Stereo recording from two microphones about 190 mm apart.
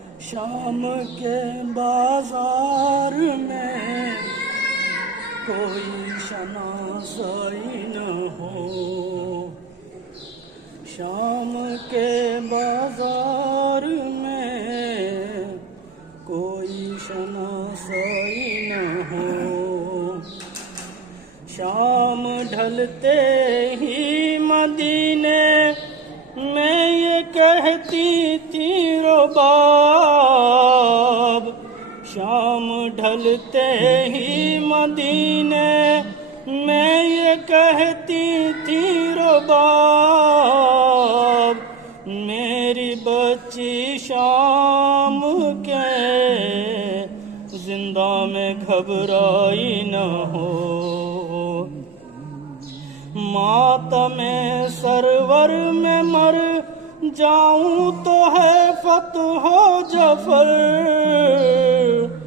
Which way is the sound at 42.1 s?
40° right (ahead or behind).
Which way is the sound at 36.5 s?
40° right (ahead or behind).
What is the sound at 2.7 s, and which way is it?
Music, 45° right (ahead or behind).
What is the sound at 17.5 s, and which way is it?
Music, 60° right (ahead or behind).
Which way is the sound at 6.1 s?
70° right (ahead or behind).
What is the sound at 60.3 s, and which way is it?
Music, 40° right (ahead or behind).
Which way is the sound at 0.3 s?
40° right (ahead or behind).